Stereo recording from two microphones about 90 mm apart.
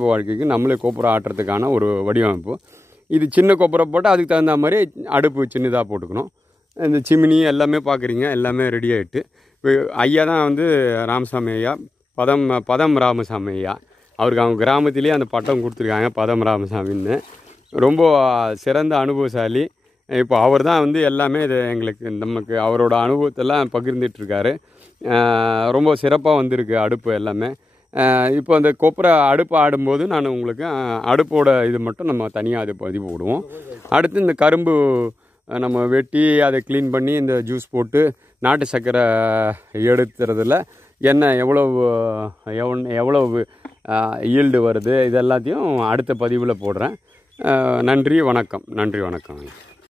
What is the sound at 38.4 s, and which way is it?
Speech, 10° right (ahead or behind).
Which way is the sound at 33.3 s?
25° right (ahead or behind).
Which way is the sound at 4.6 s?
25° right (ahead or behind).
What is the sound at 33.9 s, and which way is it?
Speech, 15° right (ahead or behind).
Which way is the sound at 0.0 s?
15° right (ahead or behind).